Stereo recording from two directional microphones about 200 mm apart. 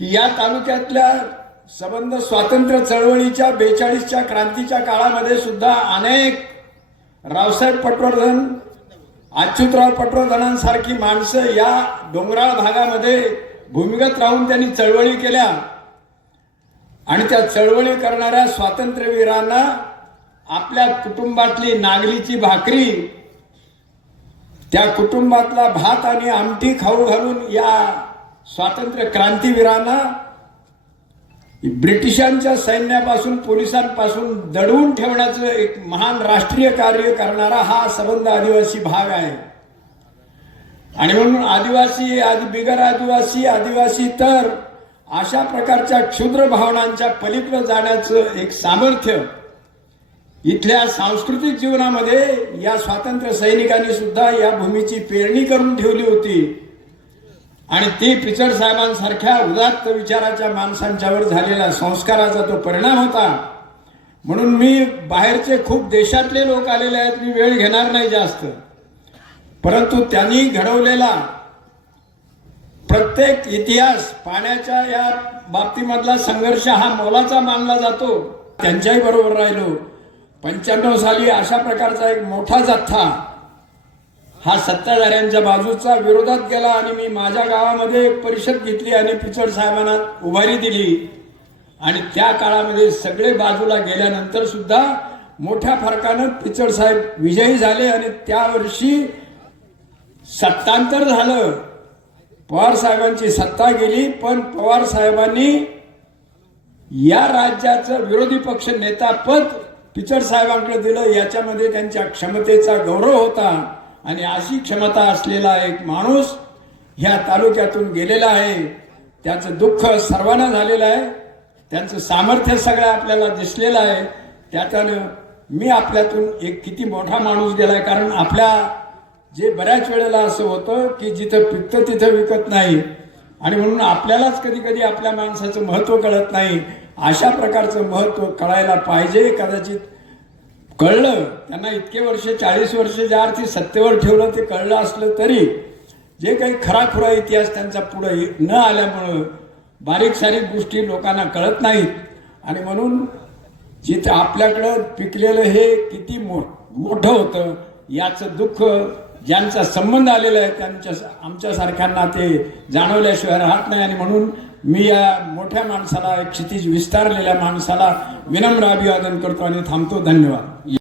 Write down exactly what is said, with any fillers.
या तालुक्यातल्या संबंध स्वातंत्र्य चळवळीच्या बेचाळीसच्या क्रांतीच्या काळामध्ये सुद्धा अनेक रावसाहेब पटवर्धन, अच्युतराव पटवर्धनांसारखी माणसं या डोंगराळ भागामध्ये भूमिगत राहून त्यांनी चळवळी केल्या आणि त्या चळवळी करणाऱ्या स्वातंत्र्यवीरांना आपल्या कुटुंबातली नागलीची भाकरी, त्या कुटुंबातला भात आणि आमटी खाऊ घालून या स्वातंत्र्य क्रांतीवीरांना ब्रिटिशांच्या सैन्यापासून, पोलिसांपासून दडवून ठेवण्याचं एक महान राष्ट्रीय कार्य करणारा हा संबंध आदिवासी भाग आहे. आणि म्हणून आदिवासी, आदि बिगर आदिवासी, आदिवासी तर अशा प्रकारच्या क्षुद्र भावनांच्या पलीकडे जाण्याचं एक सामर्थ्य इथल्या सांस्कृतिक जीवनामध्ये या स्वातंत्र्य सैनिकांनी सुद्धा या भूमीची पेरणी करून ठेवली होती. आणि ती पिचड साहेबांसारख्या उदात्त विचाराच्या माणसांच्यावर झालेला संस्काराचा तो परिणाम होता. म्हणून मी बाहेरचे खूप देशातले लोक आलेले आहेत, मी वेळ घेणार नाही जास्त, परंतु त्यांनी घडवलेला प्रत्येक इतिहास, पाण्याच्या या बाबतीमधला संघर्ष हा मोलाचा मानला जातो. त्यांच्याही बरोबर राहिलो. पंच्याण्णव साली अशा प्रकारचा एक मोठा जथ्था हा सत्ताधाऱ्यांच्या बाजूचा विरोधात गेला आणि मी माझ्या गावामध्ये एक परिषद घेतली आणि पिचड साहेबांना उभारी दिली. आणि त्या काळामध्ये सगळे बाजूला गेल्यानंतर सुद्धा मोठ्या फरकानं पिचड साहेब विजयी झाले आणि त्या वर्षी सत्तांतर झालं. पवार साहेबांची सत्ता गेली, पण पवार साहेबांनी या राज्याचं विरोधी पक्ष नेता पद पिचड साहेबांकडे दिलं. याच्यामध्ये त्यांच्या क्षमतेचा गौरव होता आणि अशी क्षमता असलेला एक माणूस ह्या तालुक्यातून गेलेला आहे. त्याचं दुःख सर्वांना झालेलं आहे, त्यांचं सामर्थ्य सगळं आपल्याला दिसलेलं आहे. त्याच्यानं मी आपल्यातून एक किती मोठा माणूस गेलाय. कारण आपल्या जे बऱ्याच वेळेला असं होतं की जिथं पिकतं तिथं विकत नाही आणि म्हणून आपल्यालाच कधी कधी आपल्या माणसाचं महत्त्व कळत नाही. अशा प्रकारचं महत्त्व कळायला पाहिजे. कदाचित कळलं त्यांना, इतके वर्ष, चाळीस वर्ष ज्या अर्थी सत्तेवर ठेवलं ते कळलं असलं तरी जे काही खराखुरा इतिहास त्यांचा पुढे न आल्यामुळं बारीक सारीक गोष्टी लोकांना कळत नाहीत. आणि म्हणून जिथं आपल्याकडं पिकलेलं हे किती मो मोठं होतं याचं दुःख ज्यांचा संबंध आलेला आहे त्यांच्या आमच्यासारख्यांना ते जाणवल्याशिवाय राहत नाही. आणि म्हणून मी या मोठ्या माणसाला, क्षितिज विस्तारलेल्या माणसाला विनम्र अभिवादन करतो आणि थांबतो. धन्यवाद.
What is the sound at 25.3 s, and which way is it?
A man's voice, 25° right (ahead or behind).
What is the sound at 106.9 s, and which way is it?
A man's voice, 30° right (ahead or behind).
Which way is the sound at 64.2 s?
25° right (ahead or behind).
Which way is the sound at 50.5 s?
25° right (ahead or behind).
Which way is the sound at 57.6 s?
25° right (ahead or behind).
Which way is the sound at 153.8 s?
30° right (ahead or behind).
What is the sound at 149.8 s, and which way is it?
A man's voice, 30° right (ahead or behind).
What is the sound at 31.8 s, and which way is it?
A man's voice, 25° right (ahead or behind).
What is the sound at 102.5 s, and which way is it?
Speech, 30° right (ahead or behind).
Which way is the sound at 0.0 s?
25° right (ahead or behind).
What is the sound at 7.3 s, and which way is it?
Speech, 25° right (ahead or behind).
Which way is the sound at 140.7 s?
30° right (ahead or behind).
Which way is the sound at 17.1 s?
25° right (ahead or behind).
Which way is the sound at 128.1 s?
30° right (ahead or behind).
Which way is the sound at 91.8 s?
30° right (ahead or behind).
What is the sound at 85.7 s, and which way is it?
Speech, 25° right (ahead or behind).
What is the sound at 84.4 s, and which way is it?
A man's voice, 30° right (ahead or behind).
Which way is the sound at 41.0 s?
25° right (ahead or behind).